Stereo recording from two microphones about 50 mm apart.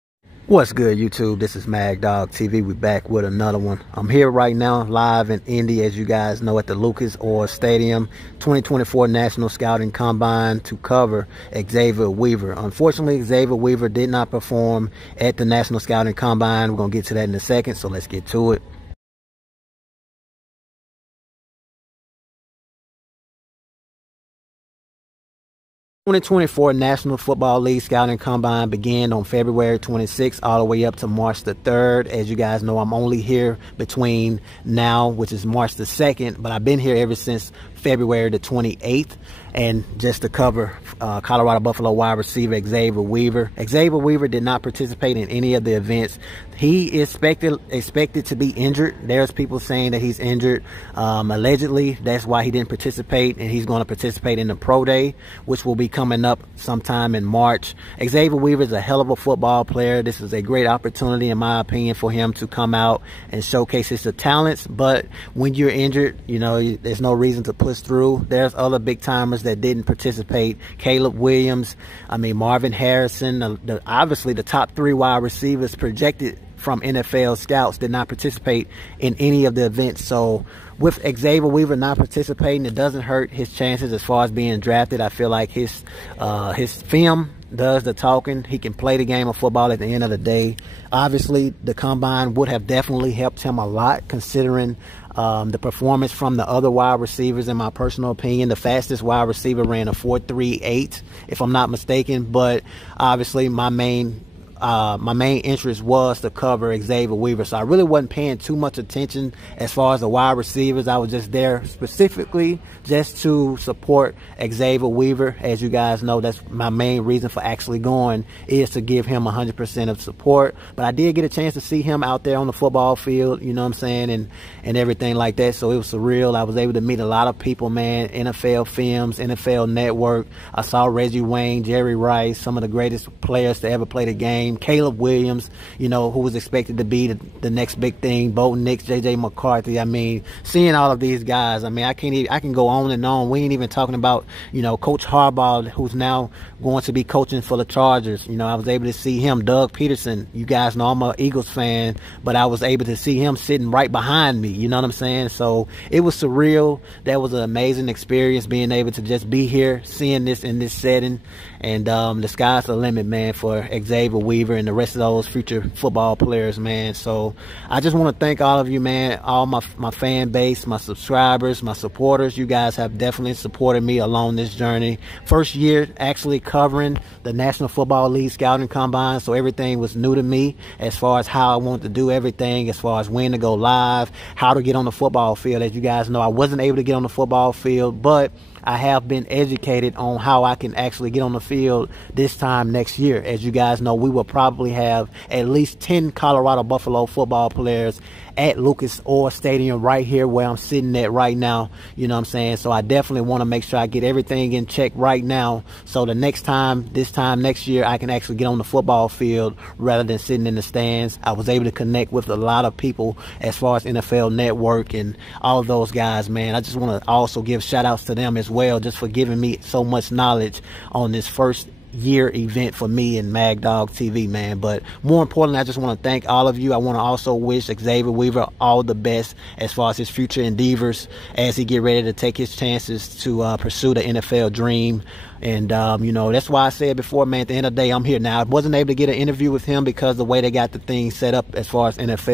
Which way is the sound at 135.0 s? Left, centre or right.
Right.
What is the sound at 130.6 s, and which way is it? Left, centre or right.
Speech, right.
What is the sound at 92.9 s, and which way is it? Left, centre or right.
Speech, centre.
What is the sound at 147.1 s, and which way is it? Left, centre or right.
Speech, right.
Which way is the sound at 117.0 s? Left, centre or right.
Right.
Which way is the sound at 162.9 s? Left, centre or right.
Right.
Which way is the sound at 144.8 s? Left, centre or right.
Right.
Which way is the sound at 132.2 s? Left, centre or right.
Right.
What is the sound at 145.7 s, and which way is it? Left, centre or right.
Speech, right.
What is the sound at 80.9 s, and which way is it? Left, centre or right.
Speech, right.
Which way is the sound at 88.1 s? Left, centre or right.
Right.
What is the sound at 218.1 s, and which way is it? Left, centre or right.
Speech, right.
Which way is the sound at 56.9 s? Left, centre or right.
Right.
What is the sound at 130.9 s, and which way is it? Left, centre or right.
Speech, centre.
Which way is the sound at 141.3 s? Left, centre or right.
Centre.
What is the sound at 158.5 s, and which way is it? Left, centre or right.
Speech, centre.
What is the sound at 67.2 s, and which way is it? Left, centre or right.
Speech, right.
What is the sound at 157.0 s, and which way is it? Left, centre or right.
Speech, right.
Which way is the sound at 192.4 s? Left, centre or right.
Right.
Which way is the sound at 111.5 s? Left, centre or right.
Right.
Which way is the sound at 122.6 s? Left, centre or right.
Right.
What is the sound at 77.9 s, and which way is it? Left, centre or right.
Speech, right.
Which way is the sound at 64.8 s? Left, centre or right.
Centre.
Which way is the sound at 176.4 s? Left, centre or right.
Right.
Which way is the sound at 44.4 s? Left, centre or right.
Centre.